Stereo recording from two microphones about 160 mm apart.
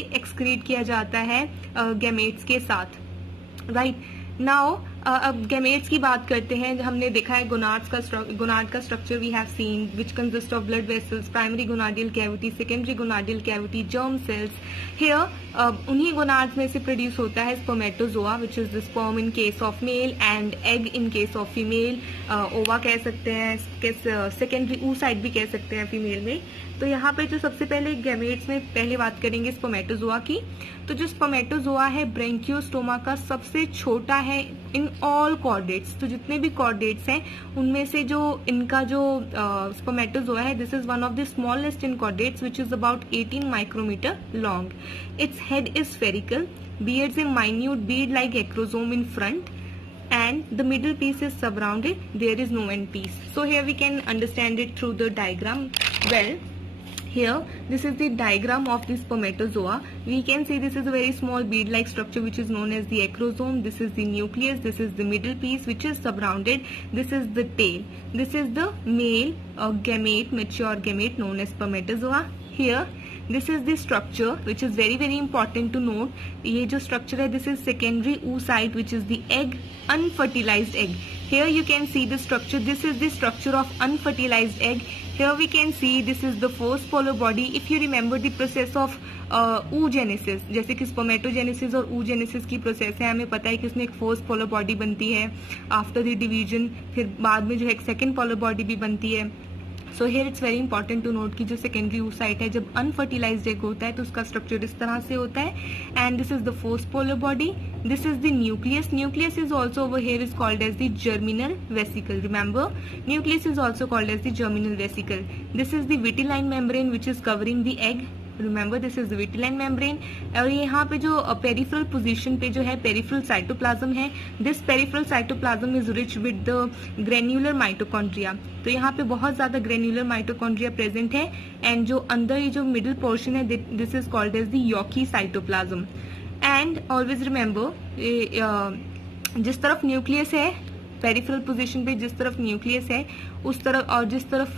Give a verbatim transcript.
Excrete किया जाता है गैमेट्स के साथ, राइट। नाउ अब गैमेट्स की बात करते हैं। हमने देखा है गोनाड्स का गोनाड का structure we have seen which consist of blood vessels, primary गोनाडियल cavity, secondary गोनाडियल cavity, germ cells. Here उन्हीं गोनाड्स में से प्रोड्यूस होता है spermatozoa which is the sperm in case of male and egg in case of female. ओवा कह सकते हैं, secondary oocyte भी कह सकते हैं फीमेल में। तो यहाँ पे जो सबसे पहले गैमेट्स में पहले बात करेंगे स्पर्मेटोजोआ की। तो जो स्पर्मेटोजोआ है ब्रैंकियोस्टोमा का सबसे छोटा है इन ऑल कॉर्डेट्स। तो जितने भी कॉर्डेट्स हैं उनमें से जो इनका जो स्पर्मेटोजोआ है, this is one of the smallest in chordates which is about eighteen micrometer long. Its head is spherical, beards a minute bead-like acrosome in front, and the middle piece is surrounded. There is no end piece. So here we can understand it through the diagram. Well, here this is the diagram of the spermatozoa. We can see this is a very small bead-like structure which is known as the acrosome. This is the nucleus. This is the middle piece which is surrounded. This is the tail. This is the male uh, gamete, mature gamete known as spermatozoa. Here this is the structure which is very very important to note. ये जो structure है, this is secondary oocyte which is the egg, unfertilized egg. Here you can see the structure. This is the structure of unfertilized egg. Here we can see this is the first polar body. If you remember the process of oogenesis, जैसे कि spermatogenesis और oogenesis की process है, हमें पता है कि उसमें एक फर्स्ट पोलर बॉडी बनती है आफ्टर द डिवीजन, फिर बाद में जो है एक सेकेंड पोलर बॉडी भी बनती है। So here it's very important to note कि जो सेकेंडरी oocyte है, जब अनफर्टिलाइज्ड एग होता है तो उसका स्ट्रक्चर इस तरह से होता है। And this is the first polar body, this is the nucleus. Nucleus is also over here is called as the germinal vesicle. Remember, nucleus is also called as the germinal vesicle. This is the vitelline membrane which is covering the egg. Remember, this is the vitelline membrane. और यहाँ पे जो peripheral position पे जो है peripheral cytoplasm है, this peripheral cytoplasm is rich with the granular mitochondria. तो यहाँ पे बहुत ज्यादा ग्रेन्युलर माइटोकॉन्ड्रिया प्रेजेंट है. एंड जो अंदर ये जो मिडिल पोर्शन है, this is called as the yolky cytoplasm. And always remember, जिस तरफ न्यूक्लियस है पेरिफेरल पोजीशन पे, जिस तरफ न्यूक्लियस है उस तरफ, और जिस तरफ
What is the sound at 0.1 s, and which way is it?
A woman's voice, 5° right (ahead or behind).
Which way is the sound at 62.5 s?
Centre (ahead or behind).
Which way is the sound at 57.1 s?
5° right (ahead or behind).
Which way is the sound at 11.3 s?
10° right (ahead or behind).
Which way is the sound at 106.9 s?
Centre (ahead or behind).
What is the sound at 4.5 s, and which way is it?
A woman's voice, centre (ahead or behind).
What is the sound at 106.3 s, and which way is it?
A woman's voice, 10° right (ahead or behind).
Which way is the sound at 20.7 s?
Centre (ahead or behind).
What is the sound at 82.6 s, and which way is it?
A woman's voice, centre (ahead or behind).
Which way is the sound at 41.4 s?
5° right (ahead or behind).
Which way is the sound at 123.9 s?
Centre (ahead or behind).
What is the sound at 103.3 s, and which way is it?
A woman's voice, centre (ahead or behind).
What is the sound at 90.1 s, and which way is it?
A woman's voice, centre (ahead or behind).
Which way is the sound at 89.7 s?
15° right (ahead or behind).